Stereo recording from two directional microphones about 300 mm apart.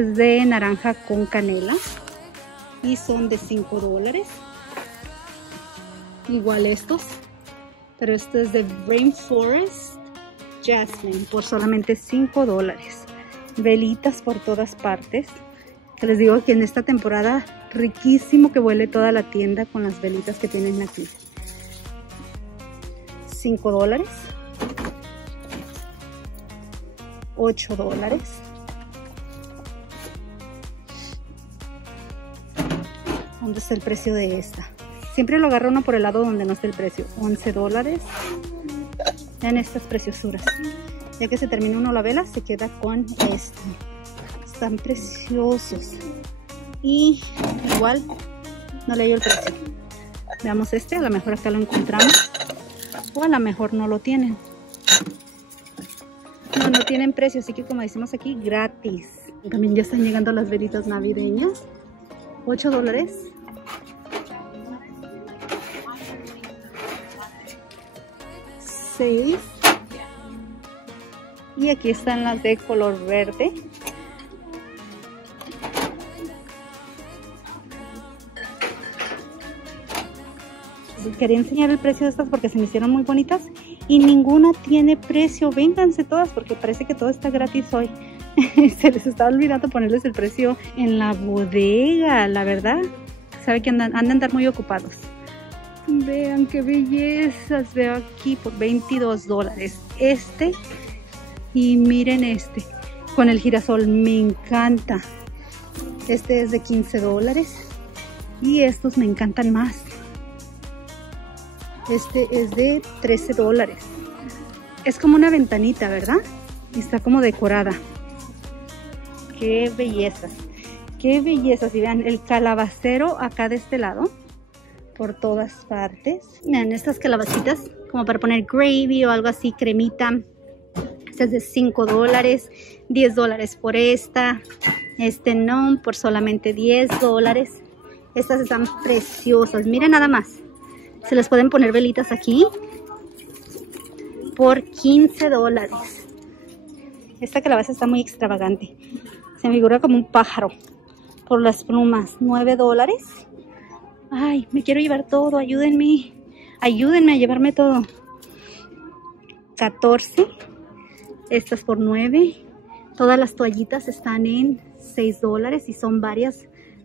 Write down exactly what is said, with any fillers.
De naranja con canela y son de cinco dólares. Igual estos, pero este es de Rainforest Jasmine por solamente cinco dólares. Velitas por todas partes. Que les digo que en esta temporada riquísimo que huele toda la tienda con las velitas que tienen aquí. cinco dólares. ocho dólares. ¿Dónde está el precio de esta? Siempre lo agarro uno por el lado donde no está el precio. once dólares. Vean estas preciosuras. Ya que se termina uno la vela, se queda con este. Están preciosos. Y igual, no leí el precio. Veamos este, a lo mejor acá lo encontramos. O a lo mejor no lo tienen. No, no tienen precio, así que como decimos aquí, gratis. También ya están llegando las velitas navideñas. ocho dólares. seis. Y aquí están las de color verde. Quería enseñar el precio de estas porque se me hicieron muy bonitas. Y ninguna tiene precio. Vénganse todas porque parece que todo está gratis hoy. Se les estaba olvidando ponerles el precio en la bodega, la verdad. Sabe que andan, han de andar muy ocupados. Vean qué bellezas. Veo aquí por veintidós dólares este. Y miren este con el girasol, me encanta. Este es de quince dólares. Y estos me encantan más. Este es de trece dólares. Es como una ventanita, ¿verdad? Y está como decorada. Qué bellezas. Qué bellezas. Y vean el calabacero acá de este lado. Por todas partes. Vean estas calabacitas. Como para poner gravy o algo así, cremita. Esta es de cinco dólares. diez dólares por esta. Este no, por solamente diez dólares. Estas están preciosas. Miren nada más. Se les pueden poner velitas aquí por quince dólares. Esta calabaza está muy extravagante. Se me figura como un pájaro por las plumas. nueve dólares. Ay, me quiero llevar todo. Ayúdenme. Ayúdenme a llevarme todo. catorce. Estas por nueve. Todas las toallitas están en seis dólares y son varias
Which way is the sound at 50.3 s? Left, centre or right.
Centre.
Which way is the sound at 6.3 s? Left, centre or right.
Centre.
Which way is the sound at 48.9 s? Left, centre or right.
Centre.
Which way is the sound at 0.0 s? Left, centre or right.
Centre.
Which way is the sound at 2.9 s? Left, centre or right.
Centre.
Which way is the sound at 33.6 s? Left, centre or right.
Centre.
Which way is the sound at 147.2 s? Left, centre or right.
Centre.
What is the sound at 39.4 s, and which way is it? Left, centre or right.
Speech, centre.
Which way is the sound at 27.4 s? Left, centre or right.
Centre.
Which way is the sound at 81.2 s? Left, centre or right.
Centre.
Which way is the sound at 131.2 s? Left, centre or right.
Centre.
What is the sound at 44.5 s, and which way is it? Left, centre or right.
Speech, centre.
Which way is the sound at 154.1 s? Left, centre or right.
Centre.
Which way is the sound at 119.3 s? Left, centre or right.
Centre.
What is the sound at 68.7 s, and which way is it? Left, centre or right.
Music, centre.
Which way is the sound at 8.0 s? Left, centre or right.
Centre.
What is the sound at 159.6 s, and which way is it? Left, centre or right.
A woman's voice, centre.